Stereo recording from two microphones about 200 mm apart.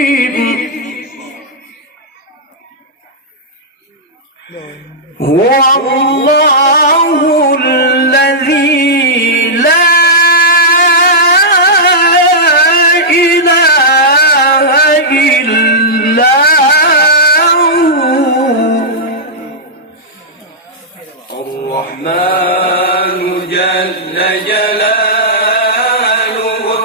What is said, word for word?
والله الذي لا إله إلا هو الرحمن جل جلاله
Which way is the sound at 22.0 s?
45° left (ahead or behind).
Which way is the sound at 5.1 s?
45° left (ahead or behind).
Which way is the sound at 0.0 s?
45° left (ahead or behind).